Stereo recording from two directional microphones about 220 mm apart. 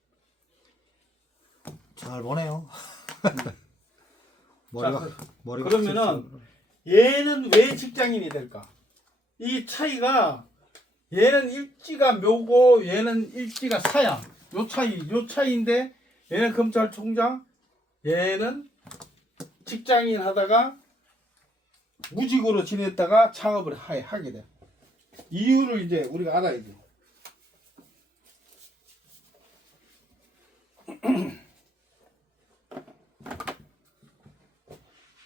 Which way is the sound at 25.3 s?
40° right (ahead or behind).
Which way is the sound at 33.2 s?
5° right (ahead or behind).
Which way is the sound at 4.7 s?
20° left (ahead or behind).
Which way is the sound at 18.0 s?
10° left (ahead or behind).